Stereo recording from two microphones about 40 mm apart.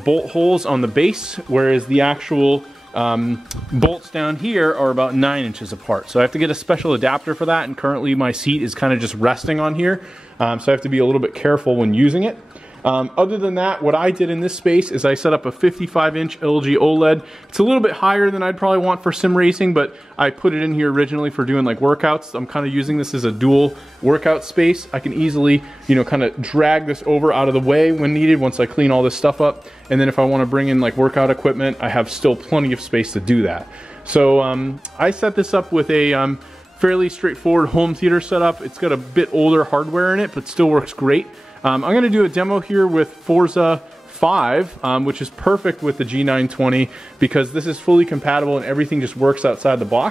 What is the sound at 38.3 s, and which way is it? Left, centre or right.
A man's voice, centre.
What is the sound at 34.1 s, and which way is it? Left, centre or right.
A man's voice, right.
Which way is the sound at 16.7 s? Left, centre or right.
Centre.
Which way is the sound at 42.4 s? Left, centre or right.
Centre.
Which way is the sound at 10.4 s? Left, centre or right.
Right.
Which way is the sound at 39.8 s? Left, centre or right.
Centre.